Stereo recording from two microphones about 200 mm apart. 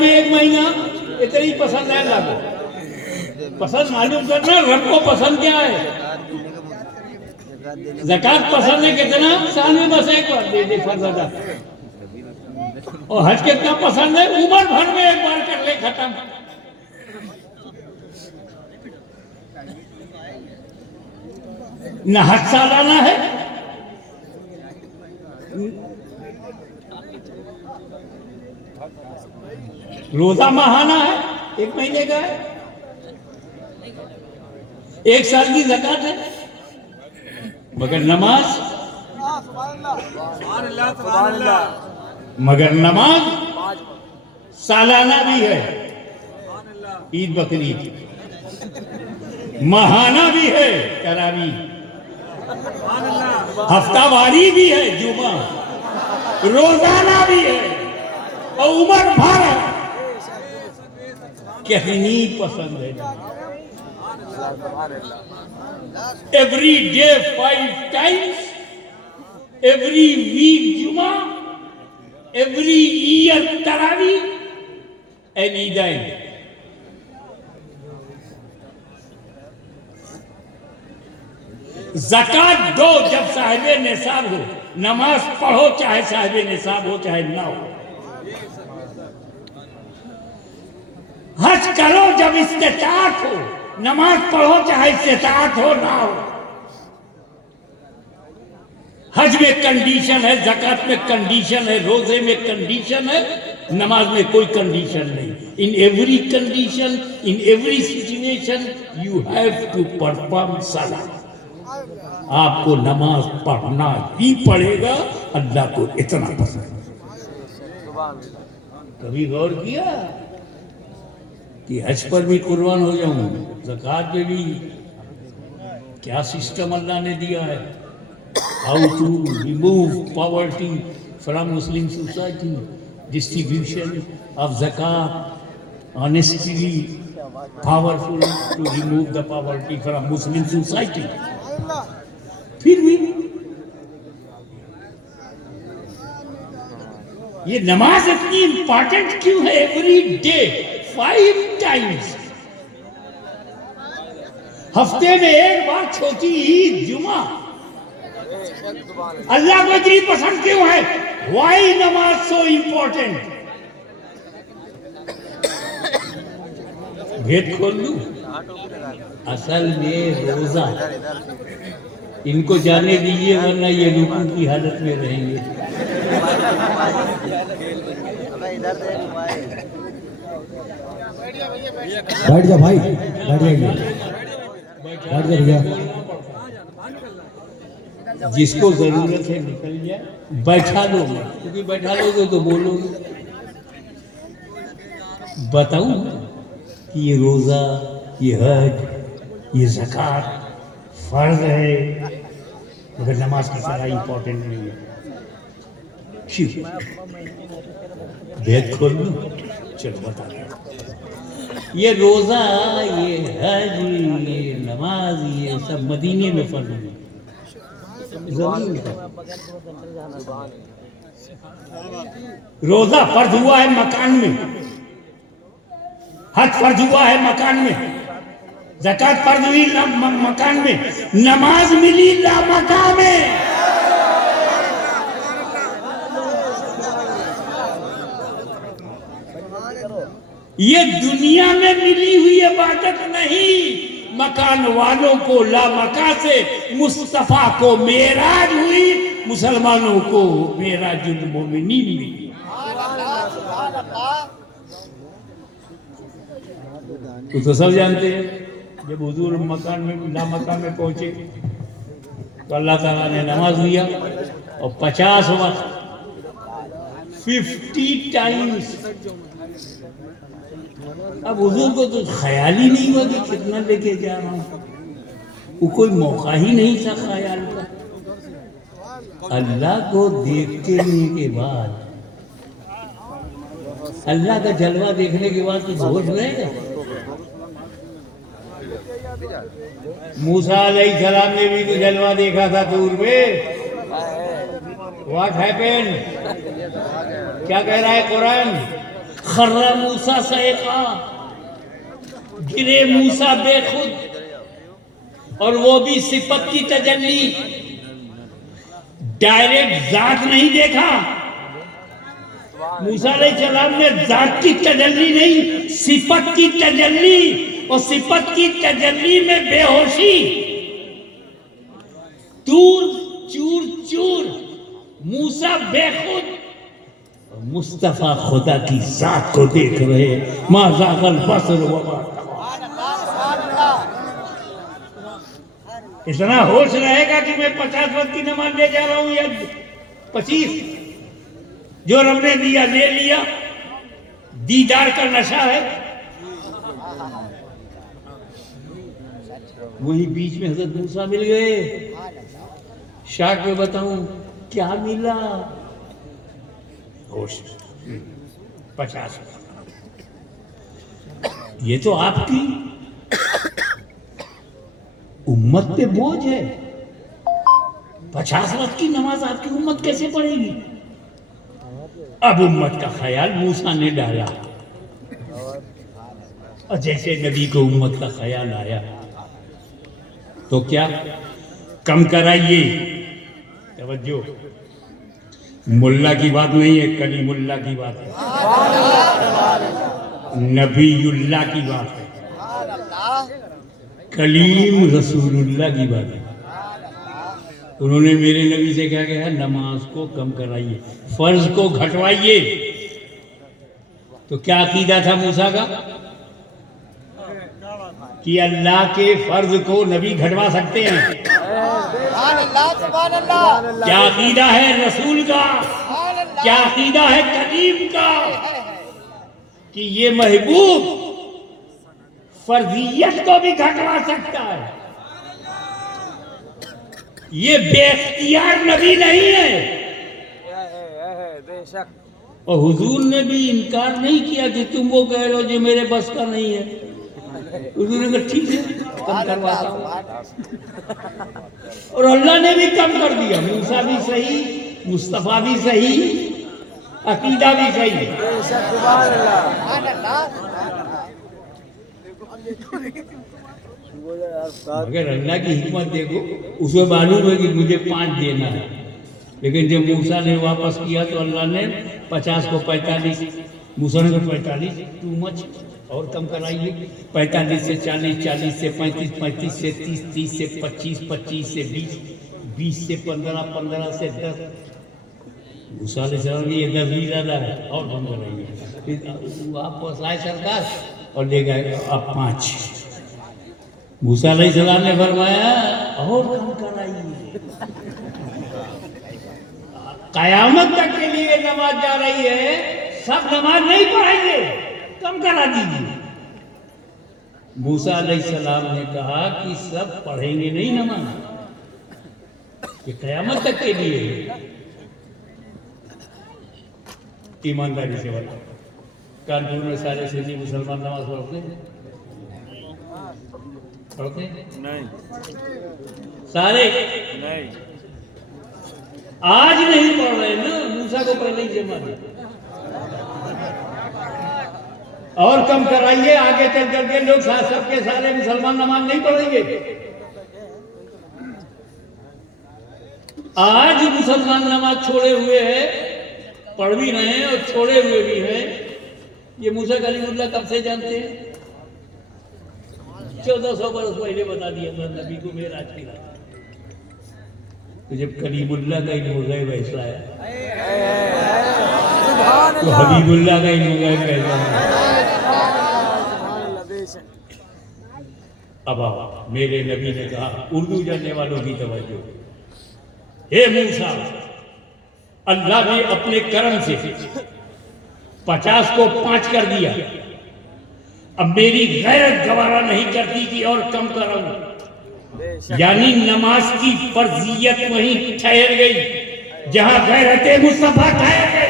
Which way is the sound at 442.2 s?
5° left (ahead or behind).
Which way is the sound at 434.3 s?
40° left (ahead or behind).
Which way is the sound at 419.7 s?
5° left (ahead or behind).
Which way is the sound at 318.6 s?
5° left (ahead or behind).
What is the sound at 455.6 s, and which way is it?
A man's voice, 5° left (ahead or behind).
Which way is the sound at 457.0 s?
40° left (ahead or behind).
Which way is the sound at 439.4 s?
20° right (ahead or behind).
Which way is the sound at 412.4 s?
20° right (ahead or behind).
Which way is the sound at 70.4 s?
25° left (ahead or behind).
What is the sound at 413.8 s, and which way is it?
A man's voice, 40° left (ahead or behind).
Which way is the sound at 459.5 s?
5° left (ahead or behind).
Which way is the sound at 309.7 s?
40° left (ahead or behind).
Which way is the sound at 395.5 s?
40° left (ahead or behind).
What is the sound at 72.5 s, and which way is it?
Speech, 30° left (ahead or behind).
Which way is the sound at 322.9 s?
5° left (ahead or behind).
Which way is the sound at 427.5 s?
5° left (ahead or behind).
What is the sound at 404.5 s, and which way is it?
A man's voice, 40° left (ahead or behind).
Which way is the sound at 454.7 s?
10° right (ahead or behind).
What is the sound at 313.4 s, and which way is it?
A man's voice, 40° left (ahead or behind).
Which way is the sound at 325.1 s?
5° left (ahead or behind).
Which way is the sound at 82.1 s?
25° left (ahead or behind).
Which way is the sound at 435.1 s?
5° left (ahead or behind).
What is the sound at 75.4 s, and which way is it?
Speech, 25° left (ahead or behind).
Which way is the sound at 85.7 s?
25° left (ahead or behind).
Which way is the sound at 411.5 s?
Centre (ahead or behind).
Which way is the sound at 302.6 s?
40° left (ahead or behind).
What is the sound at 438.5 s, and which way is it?
A man's voice, 60° right (ahead or behind).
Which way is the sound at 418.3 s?
20° right (ahead or behind).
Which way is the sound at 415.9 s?
20° right (ahead or behind).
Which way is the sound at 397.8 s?
40° left (ahead or behind).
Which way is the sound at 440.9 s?
10° left (ahead or behind).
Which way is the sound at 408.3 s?
5° left (ahead or behind).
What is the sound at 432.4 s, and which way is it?
A man's voice, 5° left (ahead or behind).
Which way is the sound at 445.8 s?
5° left (ahead or behind).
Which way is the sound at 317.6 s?
5° left (ahead or behind).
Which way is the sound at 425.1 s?
55° left (ahead or behind).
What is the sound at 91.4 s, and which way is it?
Speech, 25° left (ahead or behind).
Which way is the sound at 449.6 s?
20° right (ahead or behind).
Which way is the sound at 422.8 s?
40° left (ahead or behind).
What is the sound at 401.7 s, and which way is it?
A man's voice, 40° left (ahead or behind).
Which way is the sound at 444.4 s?
5° left (ahead or behind).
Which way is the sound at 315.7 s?
10° left (ahead or behind).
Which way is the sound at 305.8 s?
40° left (ahead or behind).